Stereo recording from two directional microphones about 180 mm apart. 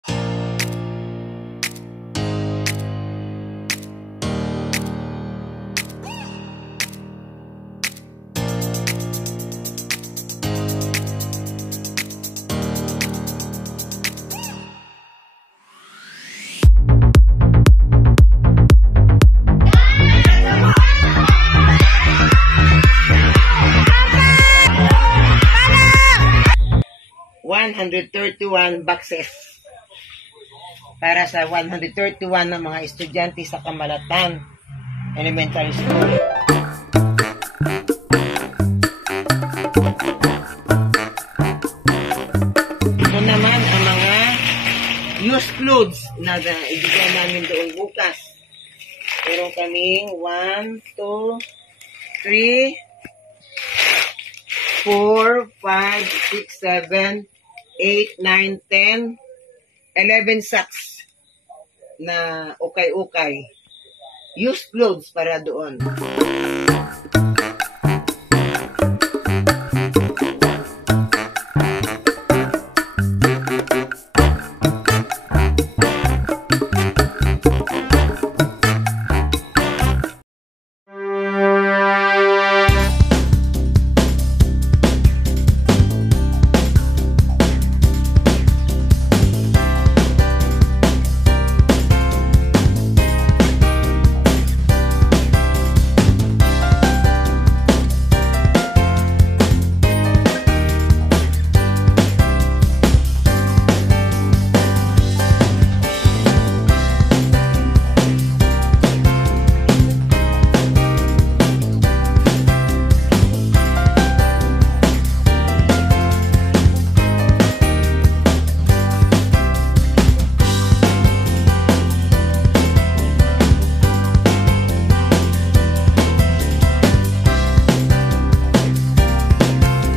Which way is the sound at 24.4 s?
15° right (ahead or behind).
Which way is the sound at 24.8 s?
Centre (ahead or behind).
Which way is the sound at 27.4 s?
25° right (ahead or behind).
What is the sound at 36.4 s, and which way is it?
Music, centre (ahead or behind).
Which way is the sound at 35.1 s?
35° right (ahead or behind).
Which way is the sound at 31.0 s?
5° left (ahead or behind).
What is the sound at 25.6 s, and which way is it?
Music, 15° right (ahead or behind).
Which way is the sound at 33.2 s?
Centre (ahead or behind).